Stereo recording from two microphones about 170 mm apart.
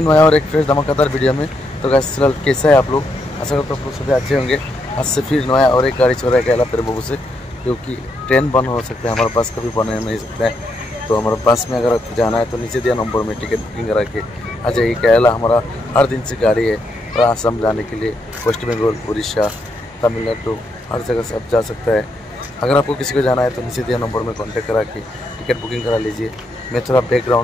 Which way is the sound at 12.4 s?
5° left (ahead or behind).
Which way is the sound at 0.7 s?
30° left (ahead or behind).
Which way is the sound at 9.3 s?
25° left (ahead or behind).